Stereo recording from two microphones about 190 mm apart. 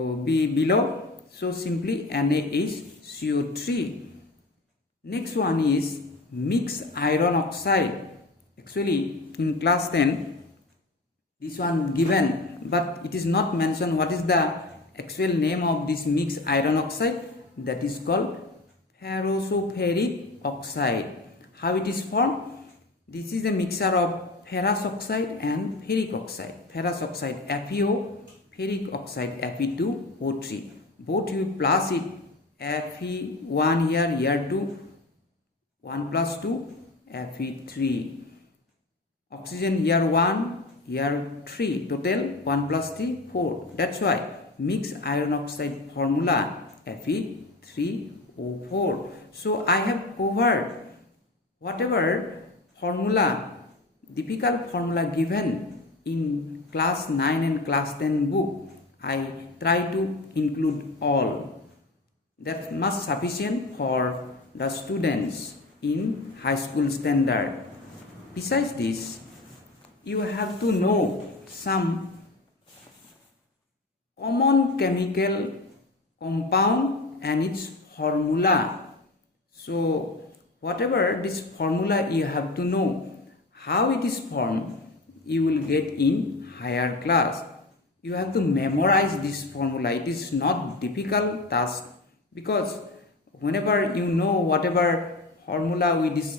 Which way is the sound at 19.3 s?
55° left (ahead or behind).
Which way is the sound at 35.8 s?
55° left (ahead or behind).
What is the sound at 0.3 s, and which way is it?
Speech, 60° left (ahead or behind).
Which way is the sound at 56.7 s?
55° left (ahead or behind).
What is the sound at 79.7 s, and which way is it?
A man's voice, 55° left (ahead or behind).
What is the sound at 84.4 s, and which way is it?
A man's voice, 55° left (ahead or behind).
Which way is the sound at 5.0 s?
55° left (ahead or behind).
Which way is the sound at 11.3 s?
50° left (ahead or behind).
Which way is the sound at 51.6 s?
60° left (ahead or behind).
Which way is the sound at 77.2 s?
55° left (ahead or behind).